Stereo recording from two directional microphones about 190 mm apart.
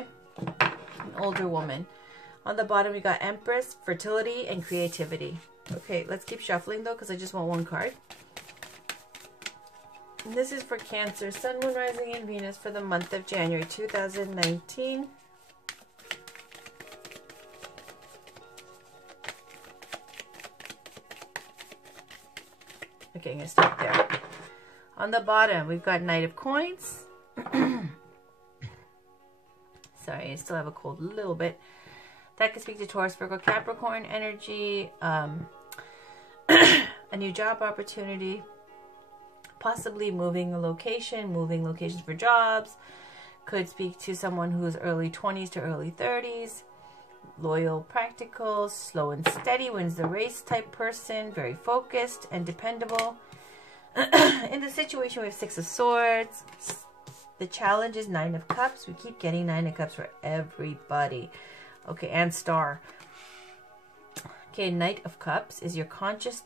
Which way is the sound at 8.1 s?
5° right (ahead or behind).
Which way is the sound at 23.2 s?
15° right (ahead or behind).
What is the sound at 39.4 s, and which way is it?
Speech, 15° right (ahead or behind).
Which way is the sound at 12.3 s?
20° right (ahead or behind).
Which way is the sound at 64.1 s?
10° right (ahead or behind).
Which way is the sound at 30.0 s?
5° right (ahead or behind).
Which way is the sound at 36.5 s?
15° right (ahead or behind).